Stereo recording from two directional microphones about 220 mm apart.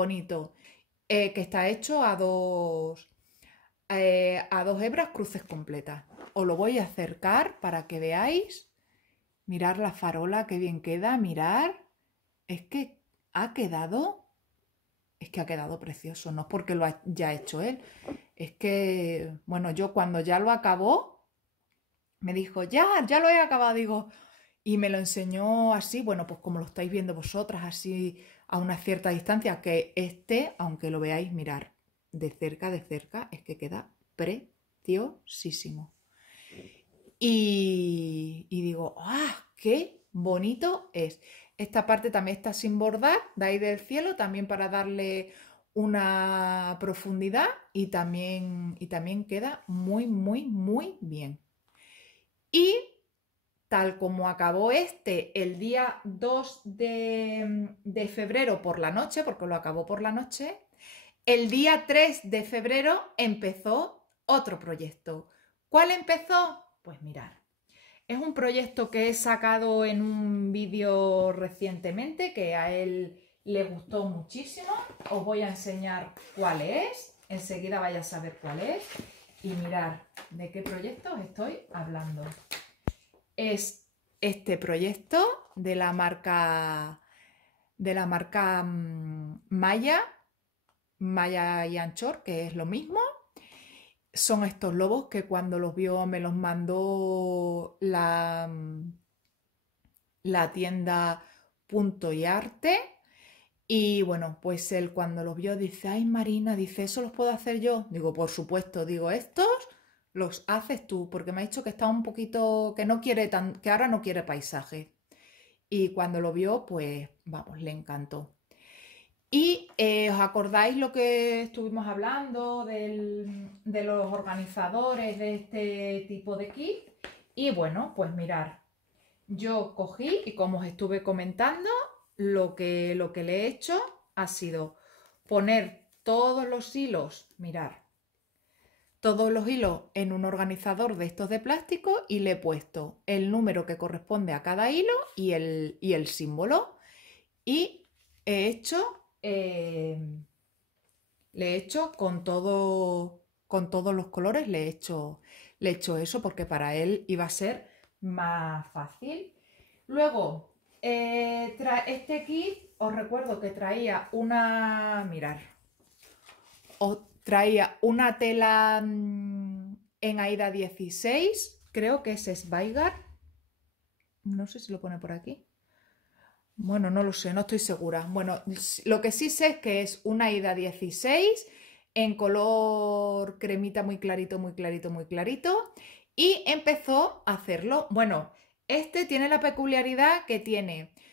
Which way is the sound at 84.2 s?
45° left (ahead or behind).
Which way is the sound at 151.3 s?
45° left (ahead or behind).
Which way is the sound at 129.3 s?
50° left (ahead or behind).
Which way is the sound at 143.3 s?
40° left (ahead or behind).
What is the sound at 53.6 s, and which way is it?
Speech, 40° left (ahead or behind).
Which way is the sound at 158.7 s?
50° left (ahead or behind).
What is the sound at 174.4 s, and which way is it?
Speech, 45° left (ahead or behind).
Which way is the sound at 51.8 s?
40° left (ahead or behind).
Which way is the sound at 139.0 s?
45° left (ahead or behind).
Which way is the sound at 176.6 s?
50° left (ahead or behind).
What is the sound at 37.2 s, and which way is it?
Speech, 40° left (ahead or behind).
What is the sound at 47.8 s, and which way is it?
Speech, 40° left (ahead or behind).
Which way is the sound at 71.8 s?
50° left (ahead or behind).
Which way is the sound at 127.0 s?
50° left (ahead or behind).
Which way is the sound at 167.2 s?
40° left (ahead or behind).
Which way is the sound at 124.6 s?
50° left (ahead or behind).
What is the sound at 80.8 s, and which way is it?
Speech, 50° left (ahead or behind).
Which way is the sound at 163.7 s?
50° left (ahead or behind).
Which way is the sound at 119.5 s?
40° left (ahead or behind).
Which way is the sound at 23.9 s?
40° left (ahead or behind).